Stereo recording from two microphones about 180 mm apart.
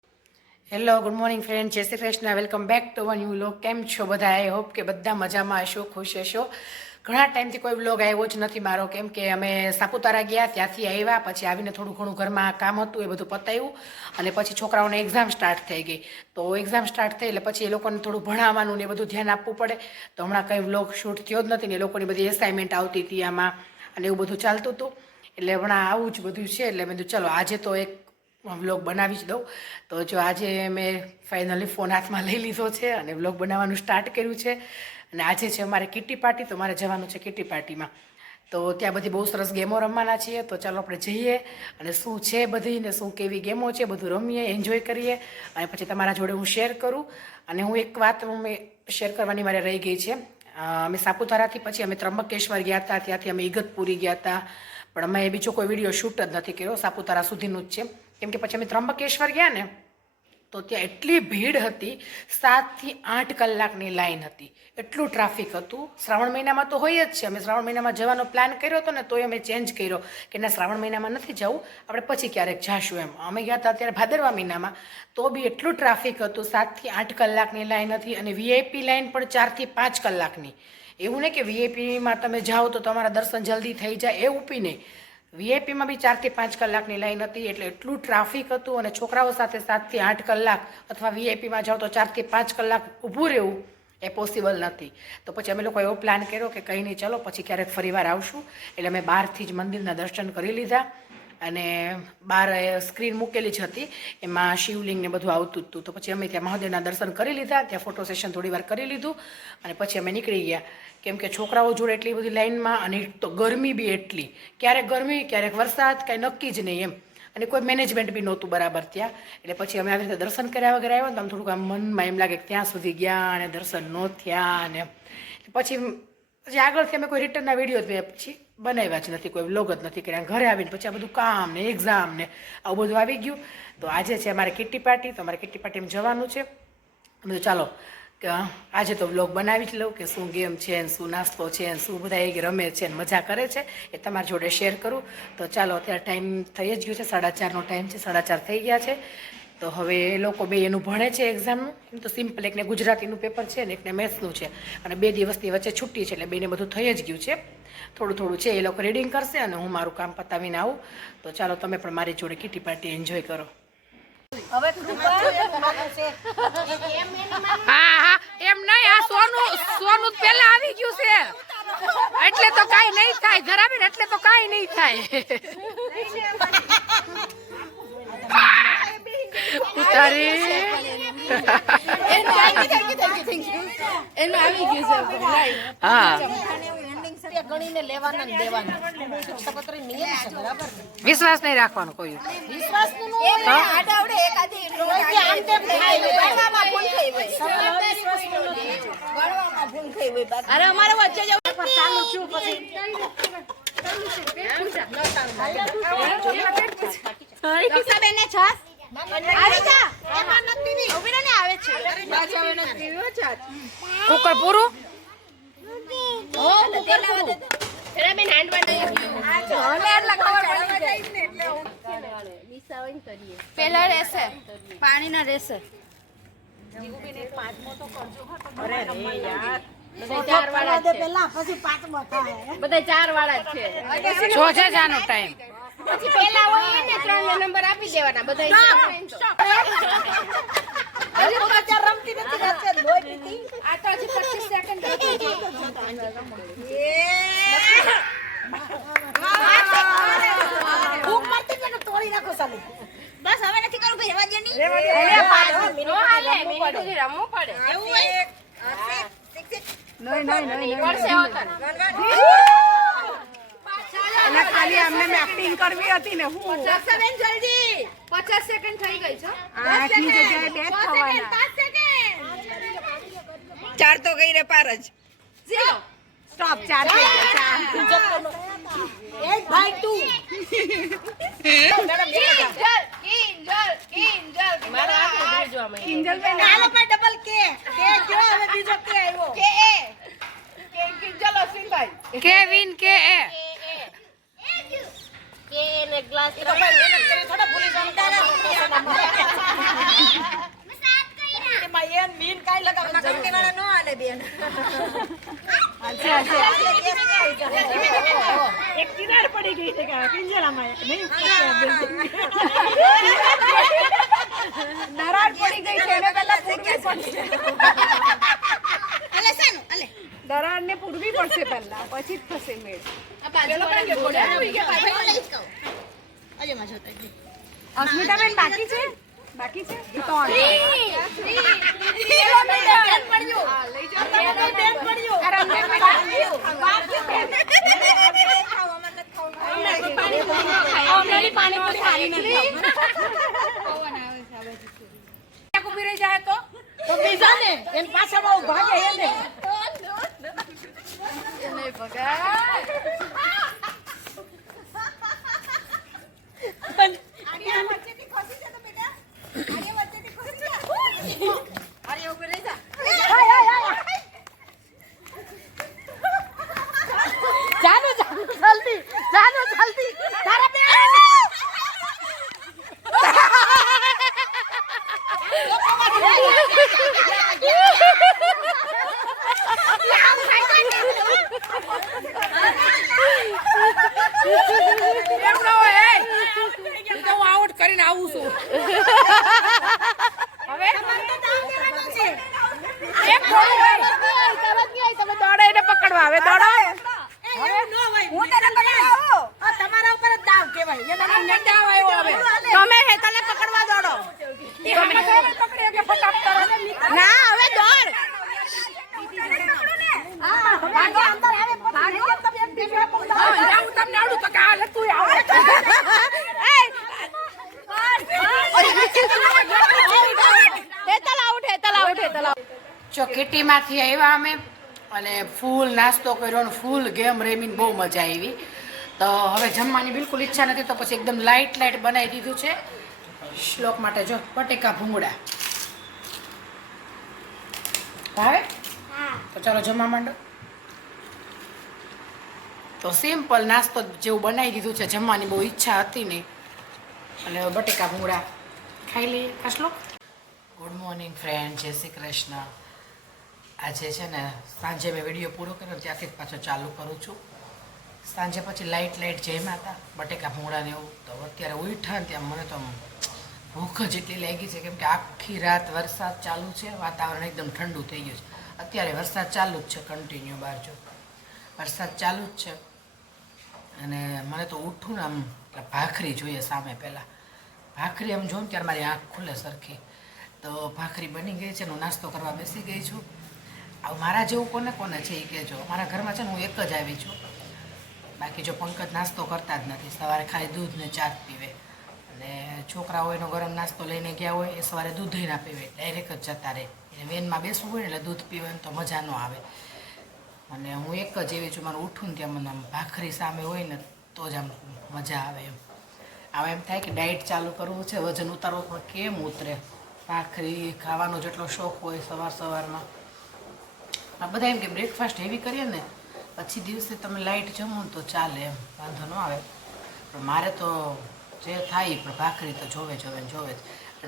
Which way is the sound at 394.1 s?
30° left (ahead or behind).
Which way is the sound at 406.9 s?
15° left (ahead or behind).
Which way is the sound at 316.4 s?
65° left (ahead or behind).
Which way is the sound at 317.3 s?
50° left (ahead or behind).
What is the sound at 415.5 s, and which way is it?
Snicker, 20° left (ahead or behind).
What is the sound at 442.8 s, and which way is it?
A woman's voice, centre (ahead or behind).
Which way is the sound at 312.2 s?
35° left (ahead or behind).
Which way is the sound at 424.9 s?
5° left (ahead or behind).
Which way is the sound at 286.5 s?
70° left (ahead or behind).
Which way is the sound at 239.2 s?
90° left.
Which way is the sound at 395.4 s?
5° left (ahead or behind).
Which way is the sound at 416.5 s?
5° left (ahead or behind).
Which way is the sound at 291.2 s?
15° right (ahead or behind).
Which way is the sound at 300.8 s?
90° left.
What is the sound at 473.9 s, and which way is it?
A woman's voice, centre (ahead or behind).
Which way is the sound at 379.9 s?
55° right (ahead or behind).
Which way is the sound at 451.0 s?
5° left (ahead or behind).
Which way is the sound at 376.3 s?
25° right (ahead or behind).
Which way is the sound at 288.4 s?
45° left (ahead or behind).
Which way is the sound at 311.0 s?
90° left.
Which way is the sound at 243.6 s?
40° right (ahead or behind).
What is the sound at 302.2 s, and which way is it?
A woman's voice, 40° left (ahead or behind).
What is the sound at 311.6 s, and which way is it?
Speech, 70° left (ahead or behind).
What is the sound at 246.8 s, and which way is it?
Baby cry, 50° left (ahead or behind).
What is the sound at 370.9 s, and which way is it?
Fowl, centre (ahead or behind).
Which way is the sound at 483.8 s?
Centre (ahead or behind).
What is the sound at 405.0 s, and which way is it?
Chatter, 25° right (ahead or behind).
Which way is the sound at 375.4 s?
50° left (ahead or behind).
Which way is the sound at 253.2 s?
90° left.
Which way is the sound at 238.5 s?
85° left.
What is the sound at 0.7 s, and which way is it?
A man's voice, 10° left (ahead or behind).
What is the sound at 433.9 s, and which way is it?
A woman's voice, 25° right (ahead or behind).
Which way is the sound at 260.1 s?
15° left (ahead or behind).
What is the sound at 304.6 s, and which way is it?
Speech, 40° left (ahead or behind).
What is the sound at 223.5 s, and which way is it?
A woman's voice, 75° left (ahead or behind).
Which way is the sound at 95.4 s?
Centre (ahead or behind).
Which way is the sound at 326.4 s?
80° left.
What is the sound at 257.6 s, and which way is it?
Speech, 85° left.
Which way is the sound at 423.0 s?
5° left (ahead or behind).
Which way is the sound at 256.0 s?
10° right (ahead or behind).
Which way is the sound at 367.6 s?
30° left (ahead or behind).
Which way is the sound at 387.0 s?
30° right (ahead or behind).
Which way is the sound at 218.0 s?
40° right (ahead or behind).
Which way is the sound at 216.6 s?
35° left (ahead or behind).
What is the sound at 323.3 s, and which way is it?
A woman's voice, 35° right (ahead or behind).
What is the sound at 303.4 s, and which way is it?
A woman's voice, 65° left (ahead or behind).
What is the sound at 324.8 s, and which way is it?
Speech, 90° left.